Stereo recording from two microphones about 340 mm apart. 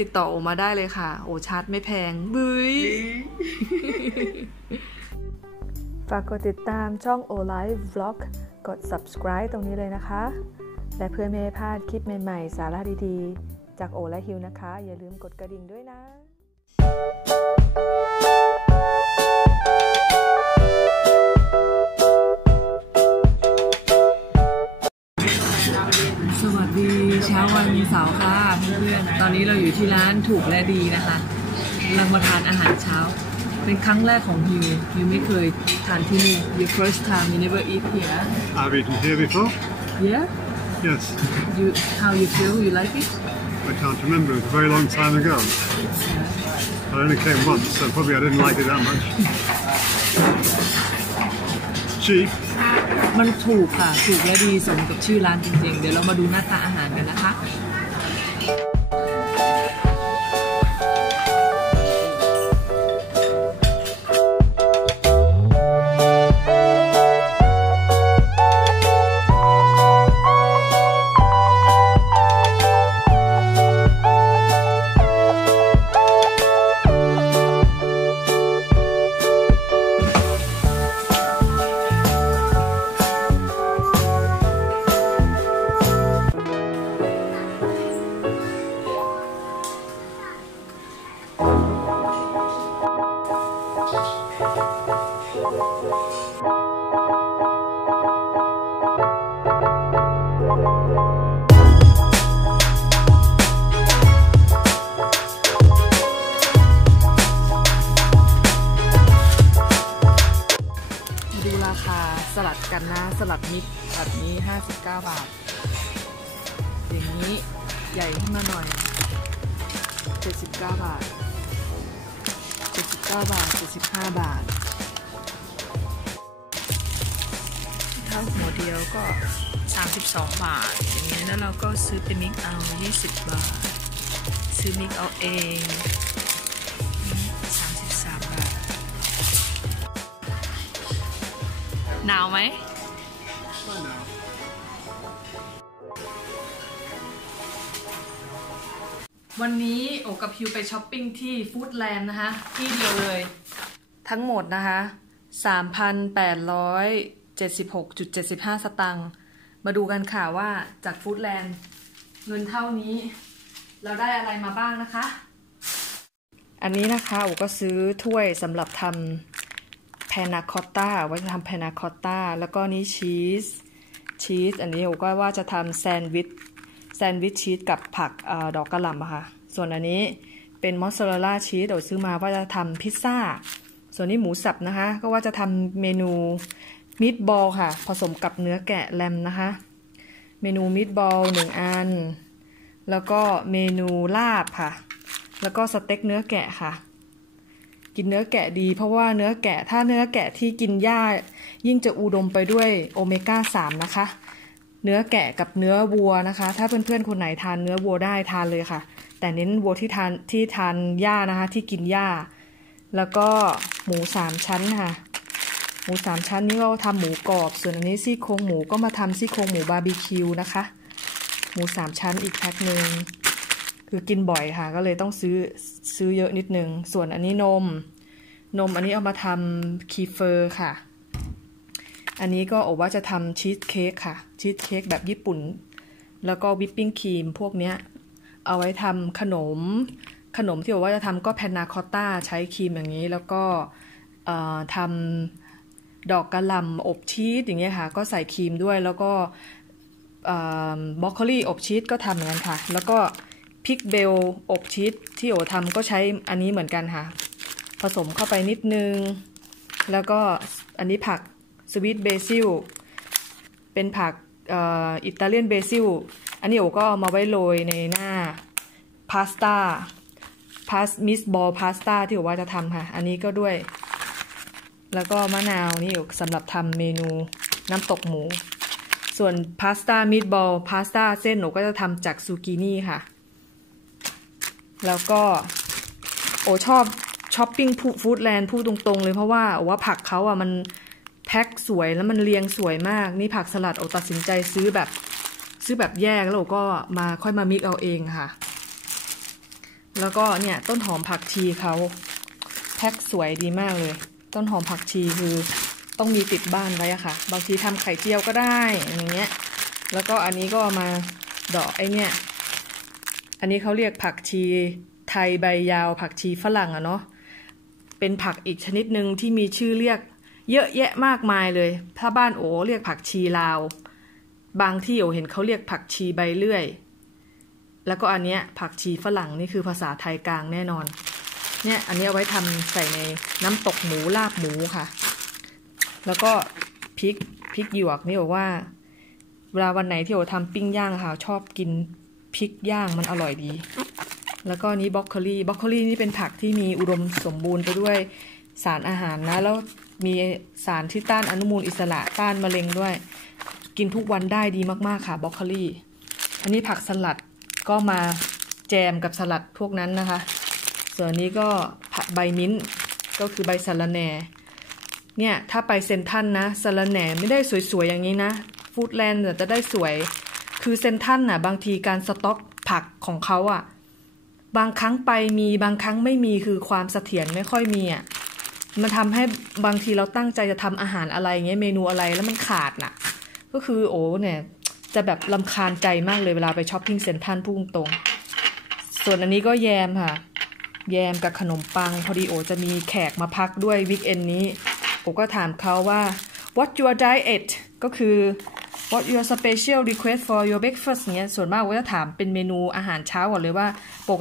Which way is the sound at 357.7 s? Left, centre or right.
Centre.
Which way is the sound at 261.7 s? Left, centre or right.
Centre.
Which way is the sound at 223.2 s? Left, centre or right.
Centre.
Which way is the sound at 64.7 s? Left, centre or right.
Centre.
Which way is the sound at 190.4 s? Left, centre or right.
Centre.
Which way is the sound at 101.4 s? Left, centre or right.
Centre.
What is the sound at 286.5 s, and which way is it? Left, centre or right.
Speech, centre.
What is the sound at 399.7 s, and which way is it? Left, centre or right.
A woman's voice, centre.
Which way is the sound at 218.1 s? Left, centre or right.
Centre.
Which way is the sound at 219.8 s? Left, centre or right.
Centre.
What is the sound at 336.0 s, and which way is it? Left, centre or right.
A woman's voice, centre.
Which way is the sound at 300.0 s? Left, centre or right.
Centre.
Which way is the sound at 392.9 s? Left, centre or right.
Centre.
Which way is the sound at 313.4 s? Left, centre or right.
Centre.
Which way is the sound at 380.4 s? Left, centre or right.
Centre.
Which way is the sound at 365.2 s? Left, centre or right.
Centre.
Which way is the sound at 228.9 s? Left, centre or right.
Centre.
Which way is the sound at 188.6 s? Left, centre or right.
Centre.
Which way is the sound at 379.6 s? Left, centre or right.
Centre.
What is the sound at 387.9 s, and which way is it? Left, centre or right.
Cutlery, centre.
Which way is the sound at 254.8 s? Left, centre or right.
Centre.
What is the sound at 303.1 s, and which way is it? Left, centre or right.
Speech, centre.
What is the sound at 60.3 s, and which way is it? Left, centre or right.
Music, centre.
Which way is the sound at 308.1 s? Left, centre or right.
Centre.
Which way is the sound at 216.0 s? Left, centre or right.
Centre.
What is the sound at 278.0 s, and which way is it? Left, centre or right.
Crumpling, centre.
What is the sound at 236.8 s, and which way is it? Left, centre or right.
Speech, left.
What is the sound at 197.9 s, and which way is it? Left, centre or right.
Speech, centre.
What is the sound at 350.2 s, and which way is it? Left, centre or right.
A woman's voice, centre.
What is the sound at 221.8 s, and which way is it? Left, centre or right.
Speech, centre.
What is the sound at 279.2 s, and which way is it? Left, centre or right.
A woman's voice, centre.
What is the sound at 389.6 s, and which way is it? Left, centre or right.
A woman's voice, centre.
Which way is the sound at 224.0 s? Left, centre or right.
Centre.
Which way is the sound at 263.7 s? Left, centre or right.
Centre.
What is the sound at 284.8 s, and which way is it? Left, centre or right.
A woman's voice, centre.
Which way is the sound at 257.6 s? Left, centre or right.
Centre.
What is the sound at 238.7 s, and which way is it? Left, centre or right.
Speech, centre.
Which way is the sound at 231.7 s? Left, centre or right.
Centre.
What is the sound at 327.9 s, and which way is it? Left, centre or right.
Speech, centre.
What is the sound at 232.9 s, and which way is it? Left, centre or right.
Speech, centre.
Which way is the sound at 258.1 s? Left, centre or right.
Centre.